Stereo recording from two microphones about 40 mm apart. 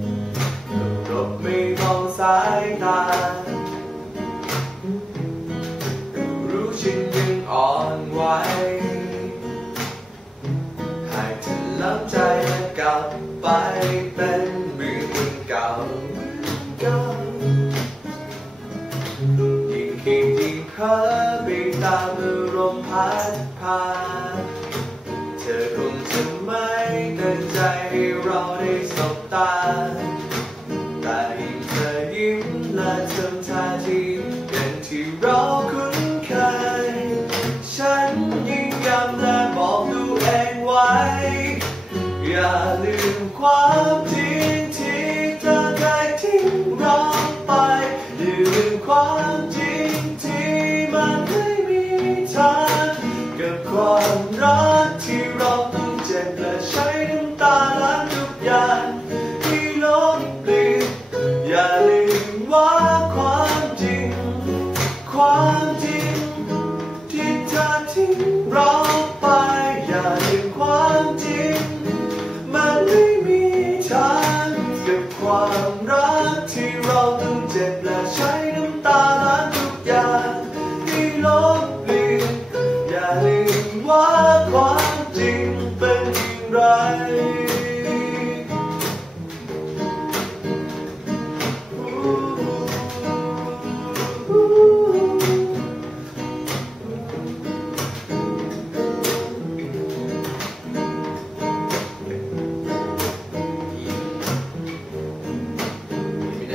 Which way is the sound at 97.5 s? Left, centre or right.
Centre.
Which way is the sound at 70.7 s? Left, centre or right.
Right.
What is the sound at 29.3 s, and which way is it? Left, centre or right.
Music, right.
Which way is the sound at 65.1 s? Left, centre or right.
Right.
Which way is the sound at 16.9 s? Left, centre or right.
Centre.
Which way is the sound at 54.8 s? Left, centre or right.
Centre.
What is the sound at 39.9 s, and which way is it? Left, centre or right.
Music, centre.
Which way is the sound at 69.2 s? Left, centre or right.
Centre.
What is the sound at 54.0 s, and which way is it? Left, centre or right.
Music, centre.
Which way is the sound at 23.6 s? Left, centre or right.
Centre.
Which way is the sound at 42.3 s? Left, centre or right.
Centre.